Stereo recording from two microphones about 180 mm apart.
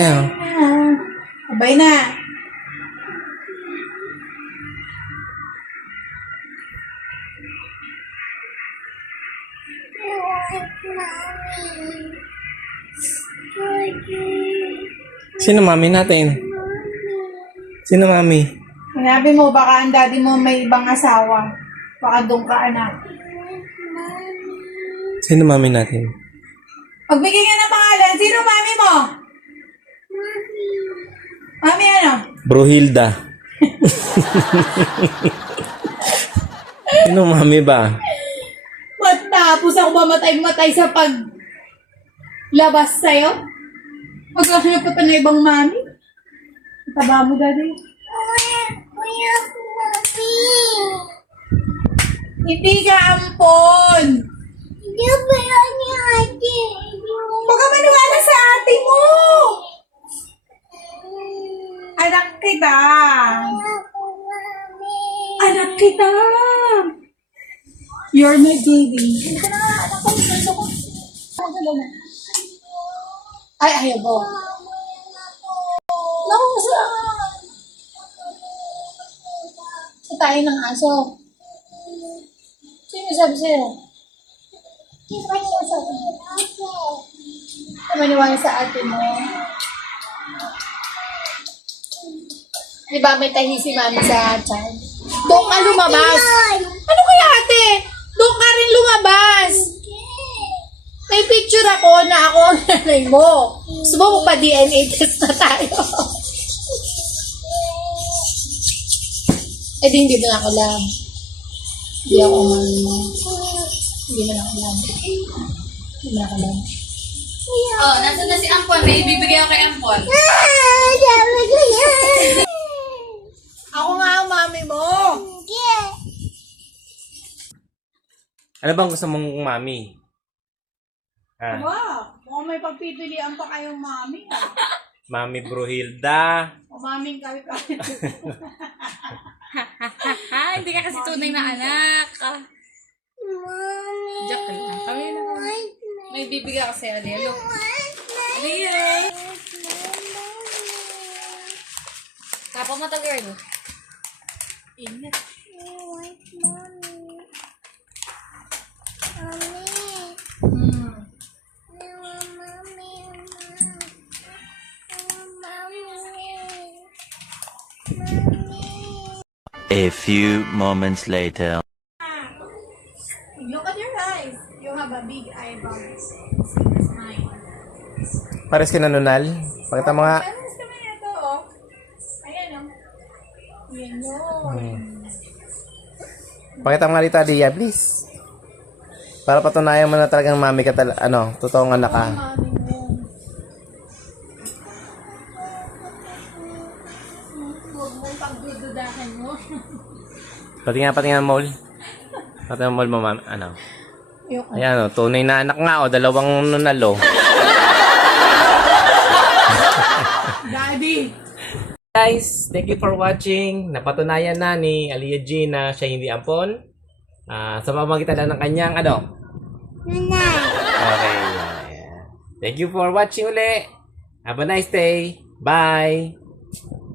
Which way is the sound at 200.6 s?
10° left (ahead or behind).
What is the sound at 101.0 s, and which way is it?
A child's voice, 5° left (ahead or behind).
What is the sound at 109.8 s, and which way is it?
Speech, centre (ahead or behind).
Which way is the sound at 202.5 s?
10° right (ahead or behind).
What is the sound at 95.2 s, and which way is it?
Speech, centre (ahead or behind).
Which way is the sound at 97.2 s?
5° left (ahead or behind).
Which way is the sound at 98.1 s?
Centre (ahead or behind).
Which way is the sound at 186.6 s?
20° left (ahead or behind).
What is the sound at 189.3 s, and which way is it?
A man's voice, 15° left (ahead or behind).